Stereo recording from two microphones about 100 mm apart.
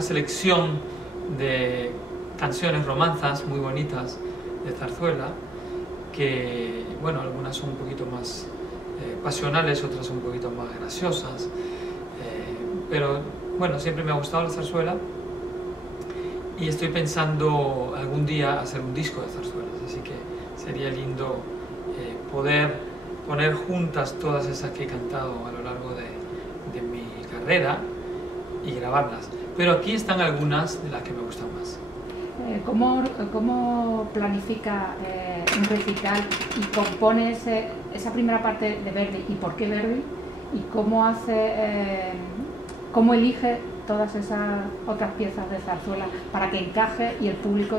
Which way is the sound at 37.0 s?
30° left (ahead or behind).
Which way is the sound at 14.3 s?
Centre (ahead or behind).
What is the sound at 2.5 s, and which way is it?
A man's voice, centre (ahead or behind).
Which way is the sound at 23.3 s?
Centre (ahead or behind).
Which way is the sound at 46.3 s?
30° left (ahead or behind).